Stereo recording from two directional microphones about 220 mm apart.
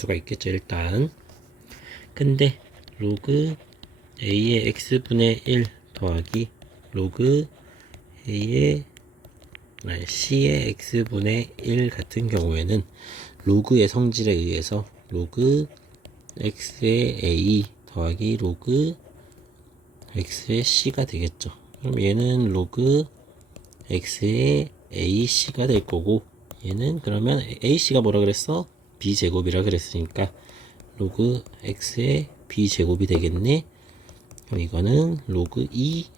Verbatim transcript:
수가 있겠죠 일단. 근데 로그 a의 x분의 일 더하기 로그 a의 아니, c의 x분의 일 같은 경우에는 로그의 성질에 의해서 로그 x의 a 더하기 로그 x의 c가 되겠죠. 그럼 얘는 로그 x의 ac가 될 거고, 얘는 그러면 ac가 뭐라 그랬어? b제곱이라 그랬으니까 로그 x의 b제곱이 되겠네. 그럼 이거는 로그 이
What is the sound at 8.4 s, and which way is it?
Speech, 25° right (ahead or behind).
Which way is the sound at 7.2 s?
25° right (ahead or behind).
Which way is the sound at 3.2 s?
25° right (ahead or behind).